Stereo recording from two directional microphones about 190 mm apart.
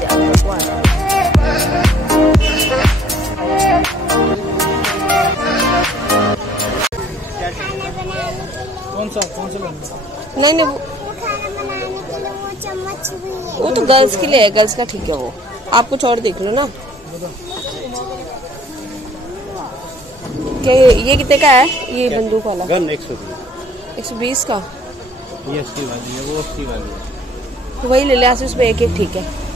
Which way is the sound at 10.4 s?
25° right (ahead or behind).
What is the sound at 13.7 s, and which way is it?
A woman's voice, 30° right (ahead or behind).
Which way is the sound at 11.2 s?
15° right (ahead or behind).